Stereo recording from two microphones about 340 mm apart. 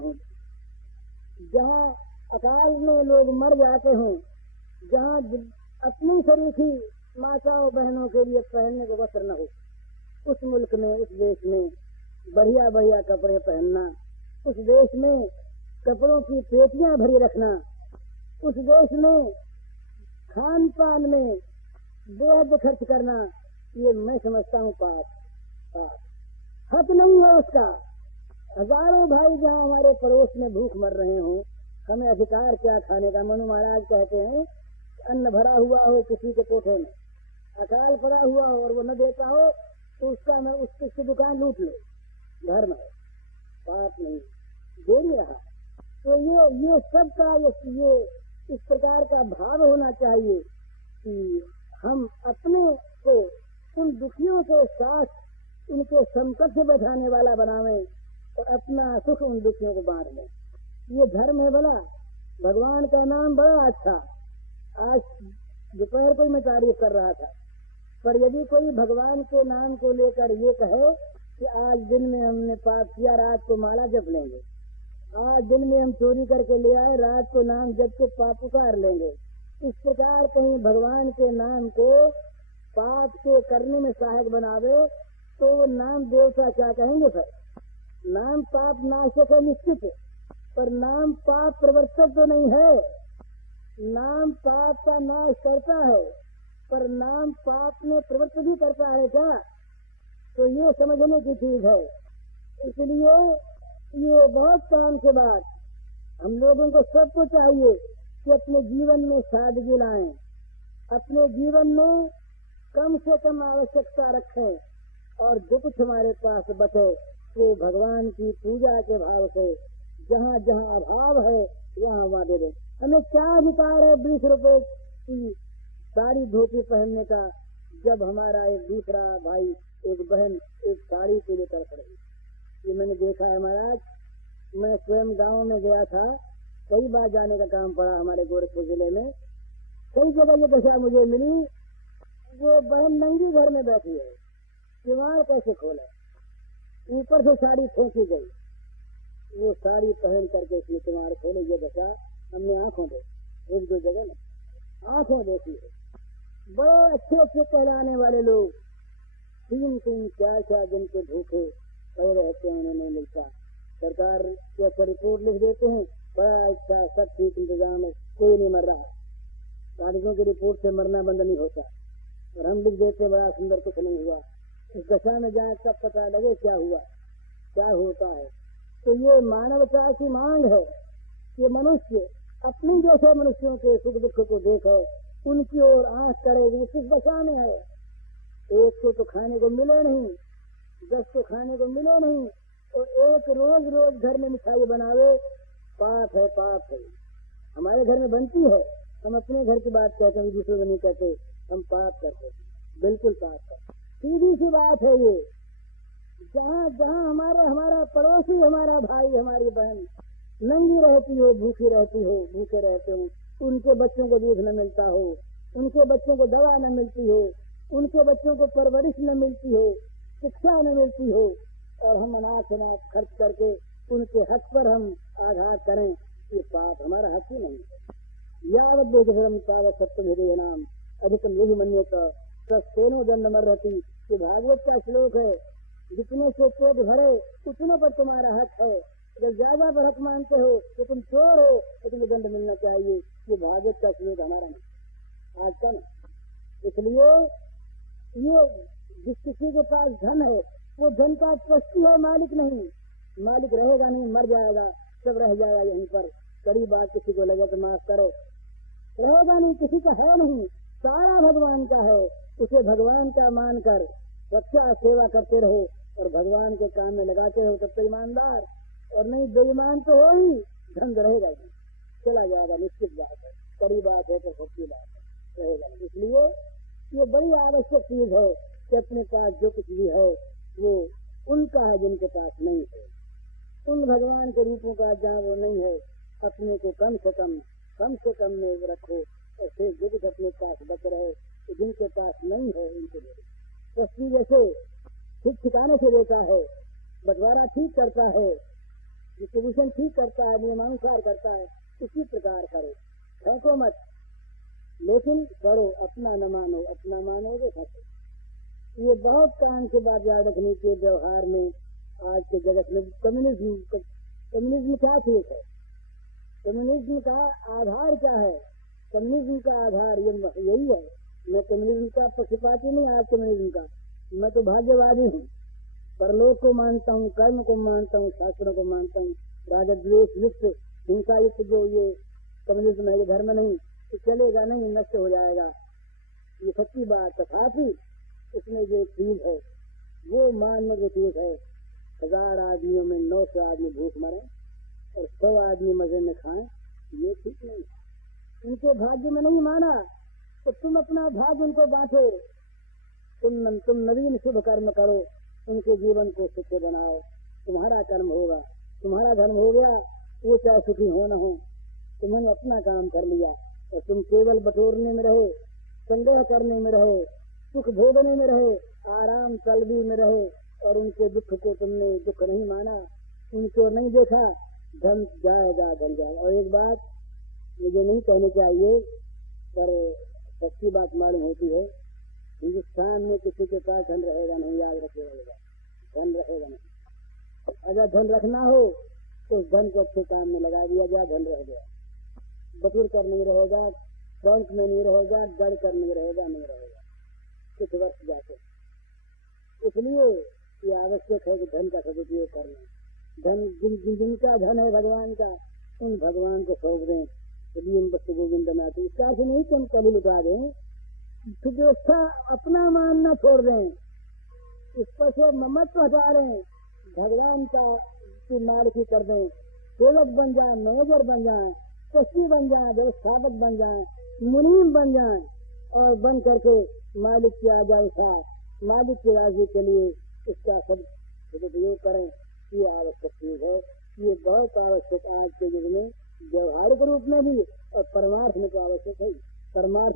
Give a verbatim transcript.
जहाँ अकाल में लोग मर जाते हैं, जहाँ अपनी शरीकी माताओं बहनों के लिए पहनने को वस्त्र न हो, उस मुल्क में, उस देश में बढ़िया बढ़िया कपड़े पहनना, उस देश में कपड़ों की पेटियां भरी रखना, उस देश में खान पान में बेहद खर्च करना, ये मैं समझता हूँ पाप। पाप हक नहीं है उसका। हजारों भाई जहाँ हमारे पड़ोस में भूख मर रहे हों, हमें अधिकार क्या खाने का? मनु महाराज कहते हैं अन्न भरा हुआ हो किसी के कोठे में, अकाल पड़ा हुआ हो और वो न देता हो तो उसका मैं उस उसकी दुकान लूट लो, घर में पाप नहीं दे नहीं रहा। तो ये ये सब का ये, ये इस प्रकार का भाव होना चाहिए कि हम अपने को उन दुखियों के साथ उनके संकट से बैठाने वाला बनावे और अपना सुख उन दुखियों को बांट दें। ये धर्म है भला, भगवान का नाम बड़ा अच्छा। आज दोपहर को मैं तारीफ कर रहा था, पर यदि कोई भगवान के नाम को लेकर ये कहे कि आज दिन में हमने पाप किया, रात को माला जप लेंगे, आज दिन में हम चोरी करके ले आए, रात को नाम जप के पाप उतार लेंगे, इस प्रकार कहीं भगवान के नाम को पाप के करने में सहायक बनावे तो वो नाम देवता क्या कहेंगे? सर नाम पाप नाशक है निश्चित, पर नाम पाप प्रवर्तक तो नहीं है। नाम पाप का नाश करता है, पर नाम पाप में प्रवृत्त भी करता है क्या? तो ये समझने की चीज है। इसलिए ये बहुत काम के बाद हम लोगों को सबको चाहिए कि अपने जीवन में सादगी लाएं, अपने जीवन में कम से कम आवश्यकता रखें और जो कुछ हमारे पास बचे वो भगवान की पूजा के भाव से जहाँ जहाँ अभाव है वहाँ वहाँ दे दें। हमें क्या अधिकार है बीस रुपए की साड़ी धोती पहनने का, जब हमारा एक दूसरा भाई एक बहन एक साड़ी के लिए तड़प रही? ये मैंने देखा है महाराज। मैं स्वयं गांव में गया था, कई बार जाने का काम पड़ा हमारे गोरखपुर जिले में, कई जगह ये दशा मुझे मिली। वो बहन नंगी घर में बैठी है, किवाड़ कैसे खोले, ऊपर से साड़ी फेंकी गई, वो साड़ी पहन करके इसने किवाड़ खोले। ये दशा हमने आंखों देखी, एक दो जगह ना आंखों देखी है। बड़े अच्छे अच्छे कहलाने वाले लोग तीन तीन चार चार दिन के भूखे पड़े रहते हैं, उन्हें नहीं मिलता। सरकार के ऊपर रिपोर्ट लिख देते हैं, बड़ा अच्छा सब ठीक इंतजाम है, कोई नहीं मर रहा, कागजों की रिपोर्ट से मरना बंद नहीं होता, और हम लिख देते बड़ा सुंदर कुछ नहीं हुआ। इस दशा में जाए तब पता लगे क्या हुआ, क्या होता है। तो ये मानवता की मांग है कि मनुष्य अपने जैसे मनुष्यों के सुख दुख को देखे, उनकी ओर आंख करे। वो किस दशा में है? एक को तो खाने को मिले नहीं, दस को खाने को मिले नहीं, और एक रोज रोज घर में मिठाई बनावे। पाप है, पाप है। हमारे घर में बनती है, हम अपने घर की बात कहते हैं, दूसरों को नहीं कहते, हम पाप करते, बिल्कुल पाप करते। सीधी सी बात है ये। जहाँ जहाँ हमारे हमारा पड़ोसी, हमारा भाई, हमारी बहन नंगी रहती हो, भूखी रहती हो, भूखे रहते हो, उनके बच्चों को दूध न मिलता हो, उनके बच्चों को दवा न मिलती हो, उनके बच्चों को परवरिश न मिलती हो, शिक्षा न मिलती हो, और हम अनाथ अनाथ खर्च करके उनके हक पर हम आघात करें, ये पाप हमारा हक ही नहीं है। यावत देशम तावत सत्यम हृदय नाम अधिकम यही मन्यता सस्तेनो दंड मर रहती। ये भागवत का श्लोक है। जितने से पेट भरे उतने पर तुम्हारा हक है। जब ज्यादा पर हक मानते हो तो तुम चोर हो, तो तुम्हें दंड मिलना चाहिए। ये भागवत का श्लोक हमारा नहीं, आज का नहीं। इसलिए ये जिस किसी के पास धन है वो धन का ट्रस्टी है, मालिक नहीं। मालिक रहेगा नहीं, मर जाएगा, सब रह जाएगा यहीं पर। कड़ी बात किसी को लगे तो माफ करो, रहेगा नहीं, किसी का है नहीं, सारा भगवान का है। उसे भगवान का मानकर रक्षा सेवा करते रहो और भगवान के काम में लगाते रहो, तब तो ईमानदार। और नहीं बेईमान तो हो ही, धन रहेगा ही, चला जाएगा, निश्चित बात है। कड़ी बात है तो सच्ची बात है, रहेगा। इसलिए ये बड़ी आवश्यक चीज है कि अपने पास जो कुछ भी है वो उनका है जिनके पास नहीं है। उन भगवान के रूपों का जहाँ वो नहीं है, अपने को कम से कम कम से कम में रखो और फिर जो कुछ अपने पास बच रहे तो जिनके पास नहीं है उनको दे। ट्रस्टी जैसे ठीक ठिकाने से देता है, बंटवारा ठीक करता है, डिस्ट्रीब्यूशन ठीक करता है, नियमानुसार करता है, इसी प्रकार करो, फेंको मत, लेकिन करो, अपना न मानो। अपना मानोगे फंसो। ये बहुत काम की बात याद रखनी चाहिए व्यवहार में। आज के जगत में कम्युनिज्म कम्युनिज्म क्या चीज है? कम्युनिज्म का आधार क्या है? कम्युनिज्म का आधार ये यही है। मैं कम्युनिज्म का पक्षपाती नहीं, आज कम्युनिज्म का मैं तो भाग्यवादी हूँ। परलोक को मानता हूँ, कर्म को मानता हूँ, शास्त्रों को मानता हूँ। राजद्वेष युक्त हिंसा युक्त जो ये कम्युनिज्म है, ये धर्म नहीं, तो चलेगा नहीं, नष्ट हो जाएगा, ये सच्ची बात। तथापि उसमें जो चीज है वो मानने की चीज है। हजार आदमियों में नौ सौ आदमी भूख मरे और सौ आदमी मजे में खाएं, ये ठीक नहीं। उनके भाग्य में नहीं माना तो तुम अपना भाग्य उनको बांटो। तुम तुम नवीन शुभ कर्म करो, उनके जीवन को सुखी बनाओ, तुम्हारा कर्म होगा, तुम्हारा धर्म हो गया। वो चाहे सुखी हो न हो, तुमने अपना काम कर लिया और तुम केवल बटोरने में रहे, संग्रह करने में रहे, सुख भोगने में रहे, आराम तलबी में रहे और उनके दुख को तुमने दुख नहीं माना, उनको नहीं देखा, धन जाएगा धन जाएगा। और एक बात मुझे नहीं कहनी चाहिए पर सच्ची बात मालूम होती है, हिंदुस्तान में किसी के पास धन रहेगा नहीं, याद रखिएगा, धन रहेगा नहीं। अगर धन रखना हो तो धन को अच्छे काम में लगा दिया जाए, धन रह गया। बटूर कर नहीं रहेगा, बैंक में नहीं रहेगा, गढ़ कर नहीं रहेगा, नहीं रहेगा, कुछ वर्ष जाके। इसलिए ये आवश्यक है कि धन का सदुपयोग करना। धन जिन, जिन, जिनका धन है भगवान का, उन भगवान को सौंप दें। यदि इन वस्तु गोविंद में आती, इसका से नहीं कि हम कल लुटा दें, व्यवस्था अपना मानना छोड़ दें, इस पर से ममत्व हटा दें, भगवान का की मालिकी कर दें, सेवक बन जाए, मैनेजर बन जाए, ट्रस्टी बन जाए, व्यवस्थापक बन जाए, मुनीम बन जाए और बन करके मालिक की आज्ञा, मालिक की राजी के लिए इसका सब सदुपयोग करें। ये आवश्यक चीज है, ये बहुत आवश्यक आज के युग में, व्यवहारिक रूप में भी और परमार्थ में तो आवश्यक है। परमार्थ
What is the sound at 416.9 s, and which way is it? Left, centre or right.
A man's voice, left.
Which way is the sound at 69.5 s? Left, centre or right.
Left.